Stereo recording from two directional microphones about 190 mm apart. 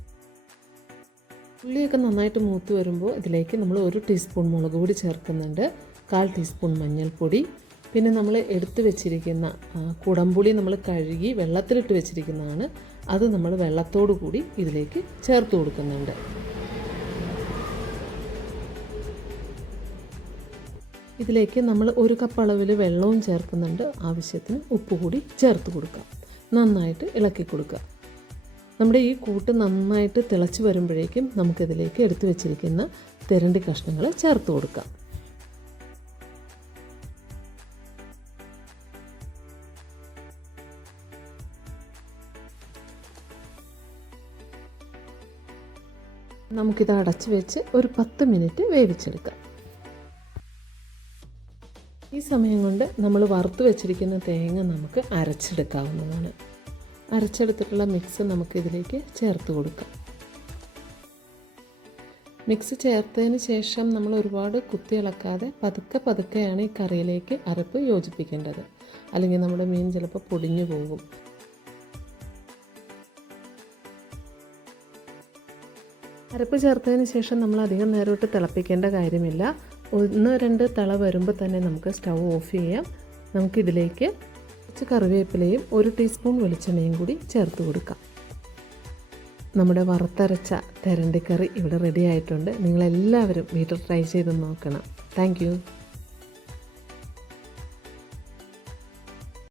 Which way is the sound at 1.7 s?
30° right (ahead or behind).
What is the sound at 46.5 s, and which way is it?
Speech, 20° right (ahead or behind).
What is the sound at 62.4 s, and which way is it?
A woman's voice, 25° right (ahead or behind).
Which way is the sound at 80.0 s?
5° right (ahead or behind).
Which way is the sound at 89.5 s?
Centre (ahead or behind).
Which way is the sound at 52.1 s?
25° right (ahead or behind).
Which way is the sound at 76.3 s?
Centre (ahead or behind).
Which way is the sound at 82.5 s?
10° right (ahead or behind).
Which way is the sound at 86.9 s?
5° right (ahead or behind).